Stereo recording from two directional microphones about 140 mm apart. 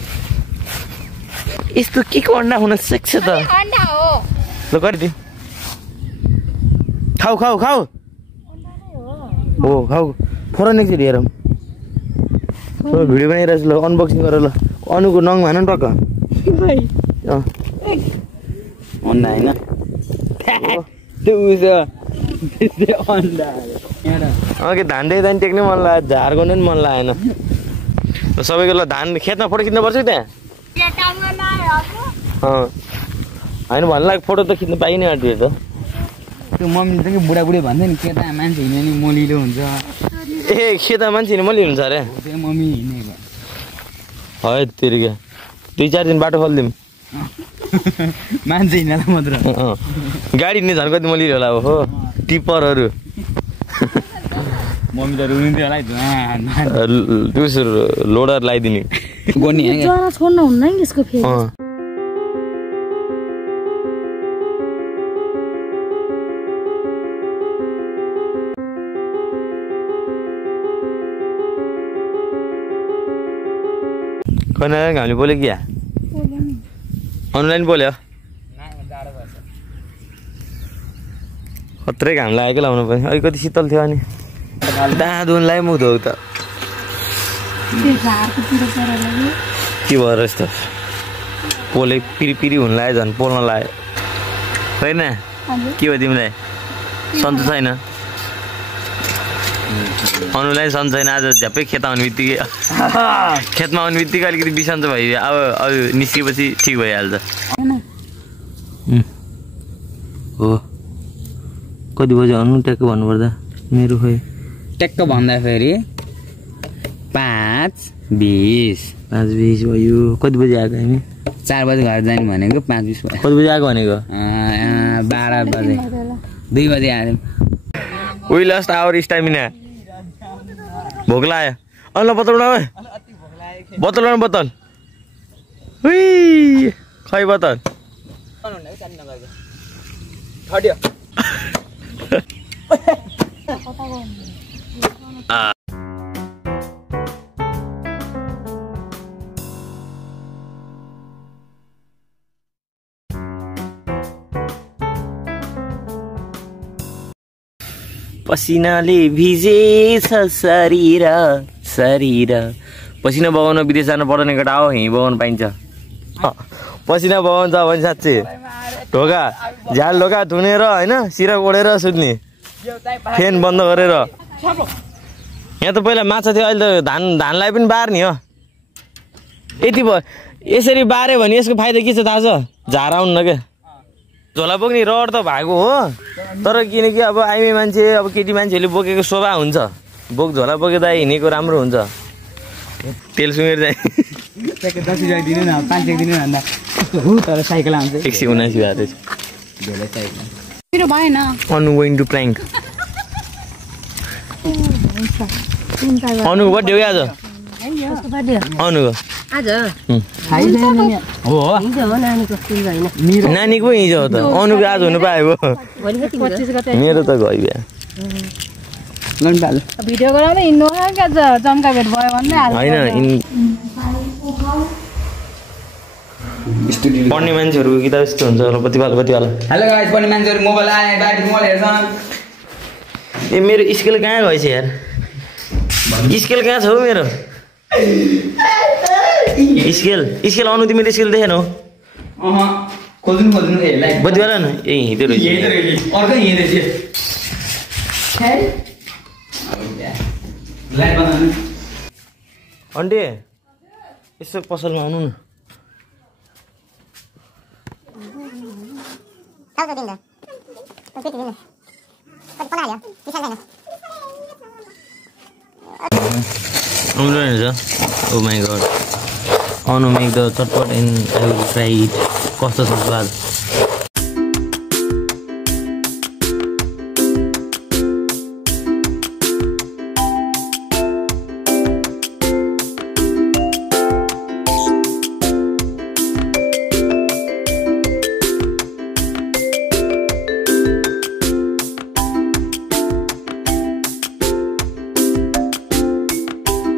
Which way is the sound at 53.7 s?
25° left (ahead or behind).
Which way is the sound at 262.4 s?
Centre (ahead or behind).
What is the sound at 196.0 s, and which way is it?
Speech, 90° left.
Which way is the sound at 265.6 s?
5° right (ahead or behind).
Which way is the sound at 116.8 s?
85° left.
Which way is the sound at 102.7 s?
20° left (ahead or behind).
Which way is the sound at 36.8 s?
75° left (ahead or behind).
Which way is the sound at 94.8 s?
15° right (ahead or behind).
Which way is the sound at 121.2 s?
90° left.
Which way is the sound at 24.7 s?
20° left (ahead or behind).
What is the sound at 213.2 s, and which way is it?
Speech, 25° left (ahead or behind).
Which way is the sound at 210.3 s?
5° left (ahead or behind).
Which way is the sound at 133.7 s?
Centre (ahead or behind).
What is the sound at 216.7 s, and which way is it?
Speech, 25° left (ahead or behind).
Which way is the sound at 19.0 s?
55° left (ahead or behind).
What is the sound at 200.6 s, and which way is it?
Speech, 55° right (ahead or behind).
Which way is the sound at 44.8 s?
25° left (ahead or behind).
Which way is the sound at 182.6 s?
50° left (ahead or behind).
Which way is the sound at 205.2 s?
5° right (ahead or behind).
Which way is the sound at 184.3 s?
10° right (ahead or behind).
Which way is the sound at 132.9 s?
45° left (ahead or behind).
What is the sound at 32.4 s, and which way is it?
Speech, 20° left (ahead or behind).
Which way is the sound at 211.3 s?
45° left (ahead or behind).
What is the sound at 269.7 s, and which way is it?
Speech, 10° left (ahead or behind).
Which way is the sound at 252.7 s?
20° left (ahead or behind).